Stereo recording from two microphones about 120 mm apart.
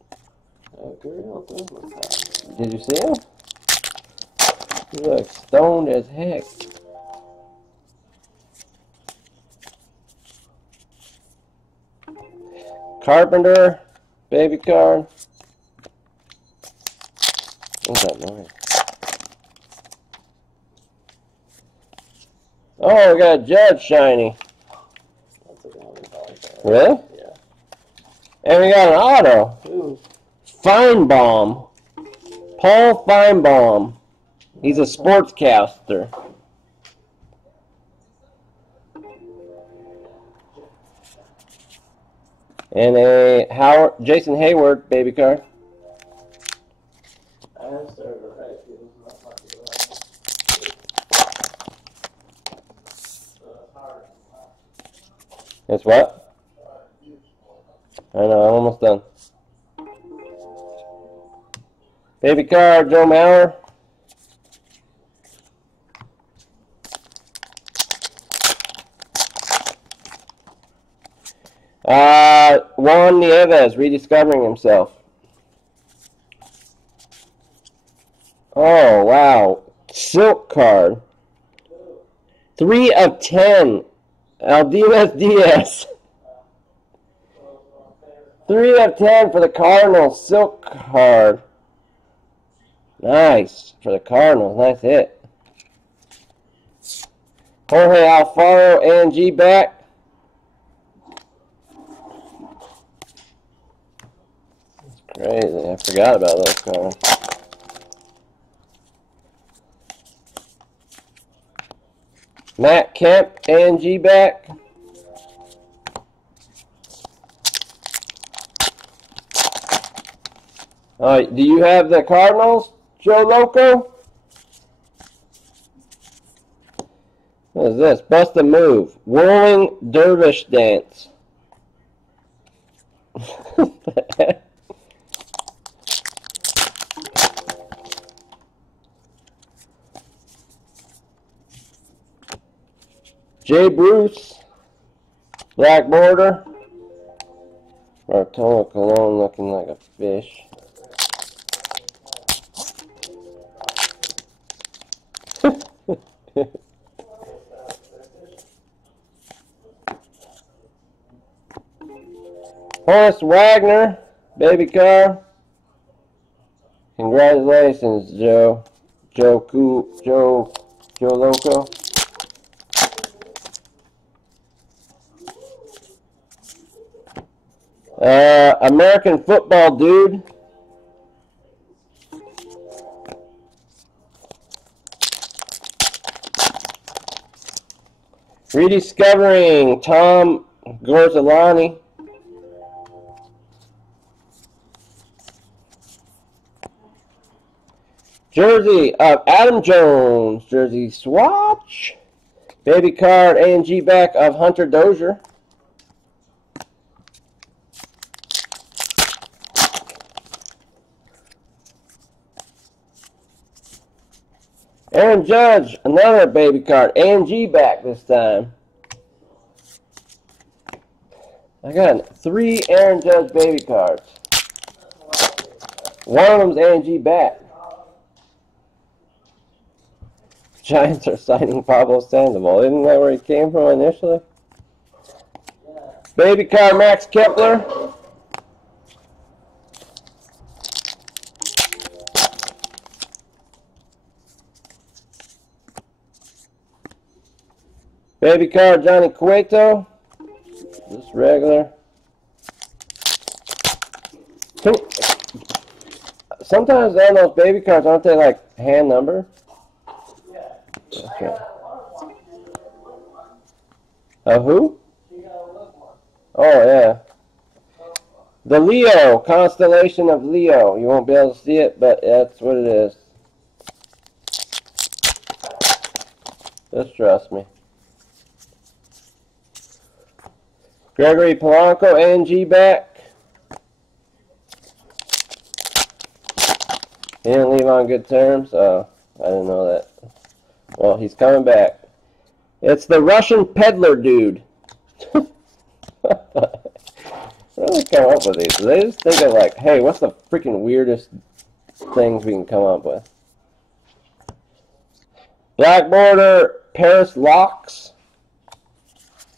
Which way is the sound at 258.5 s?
Centre (ahead or behind).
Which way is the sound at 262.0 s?
25° right (ahead or behind).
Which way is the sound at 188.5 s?
Centre (ahead or behind).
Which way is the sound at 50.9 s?
5° right (ahead or behind).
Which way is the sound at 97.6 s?
Centre (ahead or behind).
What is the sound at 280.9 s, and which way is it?
A man's voice, centre (ahead or behind).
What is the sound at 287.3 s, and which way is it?
A man's voice, 10° right (ahead or behind).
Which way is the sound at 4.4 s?
Centre (ahead or behind).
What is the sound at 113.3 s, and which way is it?
A man's voice, centre (ahead or behind).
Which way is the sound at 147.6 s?
5° left (ahead or behind).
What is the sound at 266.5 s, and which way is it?
Speech, 5° right (ahead or behind).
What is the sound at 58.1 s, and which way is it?
Speech, 5° left (ahead or behind).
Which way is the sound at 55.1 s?
Centre (ahead or behind).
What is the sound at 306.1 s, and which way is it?
A man's voice, 15° right (ahead or behind).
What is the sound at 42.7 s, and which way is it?
Speech, 5° left (ahead or behind).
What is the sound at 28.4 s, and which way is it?
Speech, centre (ahead or behind).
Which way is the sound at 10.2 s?
5° left (ahead or behind).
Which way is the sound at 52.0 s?
10° right (ahead or behind).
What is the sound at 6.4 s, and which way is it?
Music, 35° right (ahead or behind).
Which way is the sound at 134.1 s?
5° left (ahead or behind).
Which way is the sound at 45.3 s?
10° right (ahead or behind).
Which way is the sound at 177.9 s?
Centre (ahead or behind).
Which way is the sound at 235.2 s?
5° right (ahead or behind).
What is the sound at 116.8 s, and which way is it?
Crunch, centre (ahead or behind).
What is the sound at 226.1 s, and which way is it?
Speech, centre (ahead or behind).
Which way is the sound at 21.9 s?
15° right (ahead or behind).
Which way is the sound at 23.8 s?
5° left (ahead or behind).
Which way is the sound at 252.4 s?
Centre (ahead or behind).